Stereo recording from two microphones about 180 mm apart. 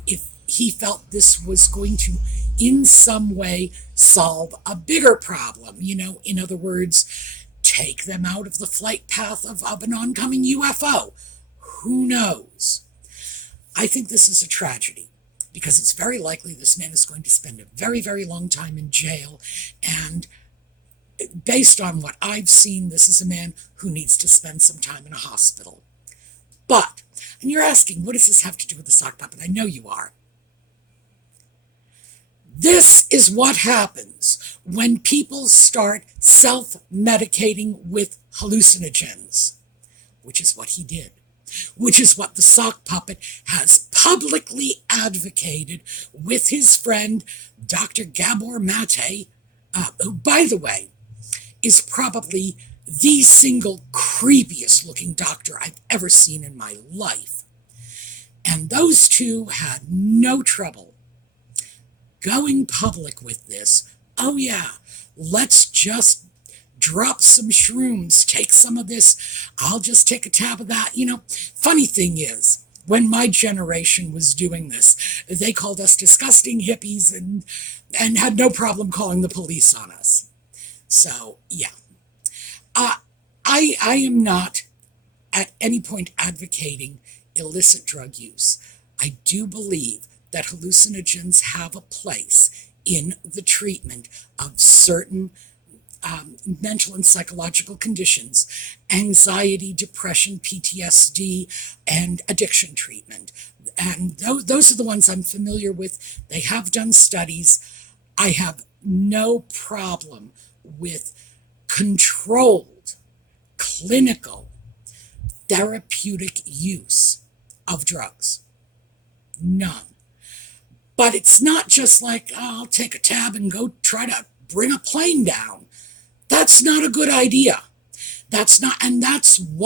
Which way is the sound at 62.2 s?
50° right (ahead or behind).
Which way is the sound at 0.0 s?
45° right (ahead or behind).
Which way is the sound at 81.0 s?
45° right (ahead or behind).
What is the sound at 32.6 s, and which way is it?
Speech, 50° right (ahead or behind).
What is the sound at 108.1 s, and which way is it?
A woman's voice, 45° right (ahead or behind).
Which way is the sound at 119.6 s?
45° right (ahead or behind).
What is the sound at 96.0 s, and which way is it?
Speech, 50° right (ahead or behind).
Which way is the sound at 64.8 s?
45° right (ahead or behind).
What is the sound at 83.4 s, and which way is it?
Speech, 45° right (ahead or behind).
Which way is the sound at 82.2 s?
45° right (ahead or behind).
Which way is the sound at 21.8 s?
45° right (ahead or behind).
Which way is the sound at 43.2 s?
45° right (ahead or behind).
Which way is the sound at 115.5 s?
45° right (ahead or behind).